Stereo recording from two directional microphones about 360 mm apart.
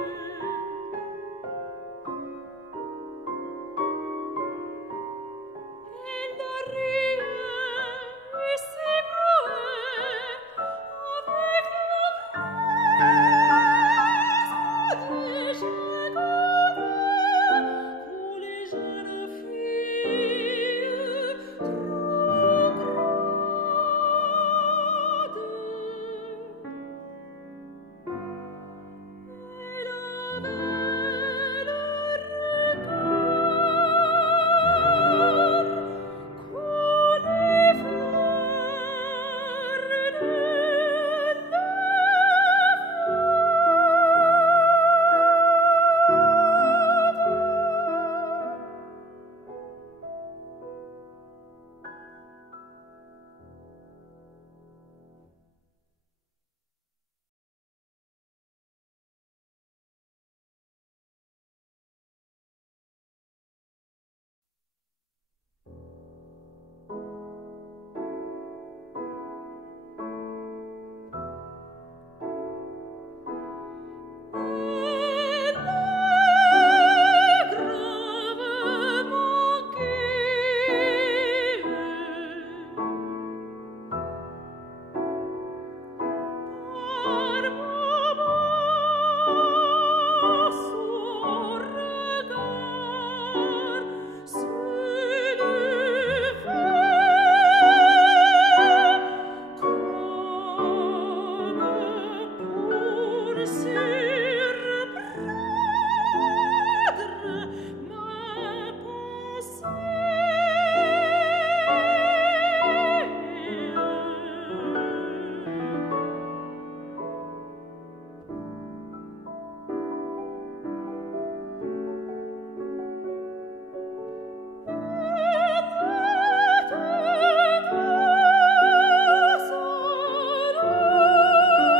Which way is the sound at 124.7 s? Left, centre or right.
Centre.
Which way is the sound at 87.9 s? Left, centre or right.
Centre.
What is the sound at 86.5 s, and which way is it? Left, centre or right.
Music, centre.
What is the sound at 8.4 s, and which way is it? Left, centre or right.
Opera, centre.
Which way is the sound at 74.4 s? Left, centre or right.
Centre.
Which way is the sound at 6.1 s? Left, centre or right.
Centre.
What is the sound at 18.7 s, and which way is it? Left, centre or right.
Music, left.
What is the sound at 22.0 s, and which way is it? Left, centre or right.
Music, left.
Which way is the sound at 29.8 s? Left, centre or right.
Centre.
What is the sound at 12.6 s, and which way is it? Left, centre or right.
Music, centre.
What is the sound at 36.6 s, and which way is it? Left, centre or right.
Music, centre.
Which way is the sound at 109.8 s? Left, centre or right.
Centre.